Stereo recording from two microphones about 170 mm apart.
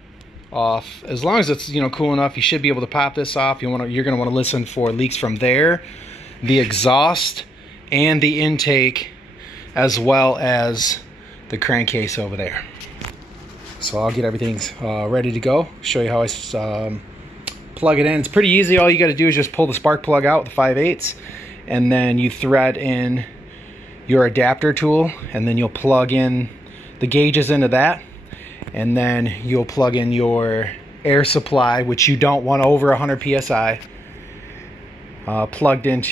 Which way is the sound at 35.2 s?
10° left (ahead or behind).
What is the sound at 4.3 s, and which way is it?
Speech, 40° left (ahead or behind).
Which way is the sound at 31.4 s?
30° left (ahead or behind).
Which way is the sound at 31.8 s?
15° left (ahead or behind).